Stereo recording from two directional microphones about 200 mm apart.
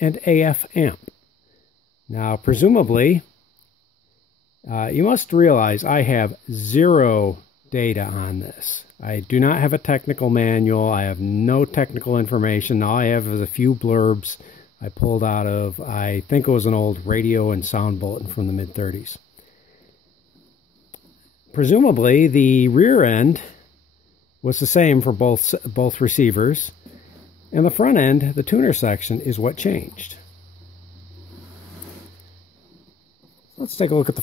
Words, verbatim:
and A F amp. Now, presumably, uh, you must realize I have zero data on this. I do not have a technical manual. I have no technical information. All I have is a few blurbs I pulled out of, I think it was an old radio and sound bulletin from the mid thirties. Presumably, the rear end was the same for both, both receivers, and the front end, the tuner section, is what changed. Let's take a look at the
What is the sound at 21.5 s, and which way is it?
Speech, 40° left (ahead or behind).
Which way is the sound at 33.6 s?
30° left (ahead or behind).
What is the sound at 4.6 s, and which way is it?
Speech, 40° left (ahead or behind).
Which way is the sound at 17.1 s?
40° left (ahead or behind).